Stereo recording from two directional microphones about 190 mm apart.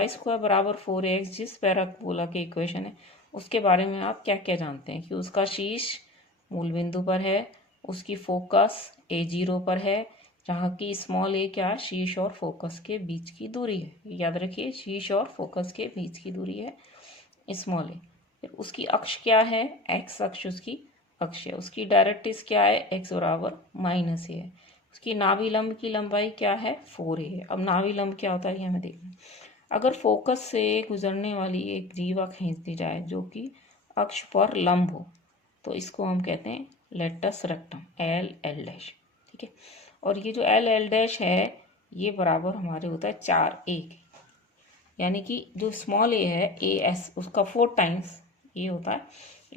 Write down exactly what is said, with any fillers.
Y square बराबर four x जिस parabola के इक्वेशन है उसके बारे में आप क्या क्या जानते हैं कि उसका शीर्ष मूल बिंदु पर है, उसकी फोकस ए जीरो पर है, जहाँ की स्मॉल ए क्या शीर्ष और फोकस के बीच की दूरी है। याद रखिए शीर्ष और फोकस के बीच की दूरी है स्मॉल ए। फिर उसकी अक्ष क्या है, एक्स अक्ष उसकी अक्ष है। उसकी डायरेक्ट्रिक्स क्या है, एक्स बराबर माइनस ए है। उसकी नाभि लंब की लंबाई क्या है, फोर ए है। अब नाभि लंब क्या होता है ये हमें देखना। अगर फोकस से गुजरने वाली एक जीवा खींच दी जाए जो कि अक्ष पर लंब हो तो इसको हम कहते हैं latus rectum, L L dash, ठीक है। और ये जो एल एल डैश है ये बराबर हमारे होता है चार ए के, यानी कि जो स्मॉल ए है ए एस उसका फोर टाइम्स ये होता है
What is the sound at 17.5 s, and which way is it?
Speech, 30° left (ahead or behind).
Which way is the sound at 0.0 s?
35° left (ahead or behind).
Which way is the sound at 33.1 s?
35° left (ahead or behind).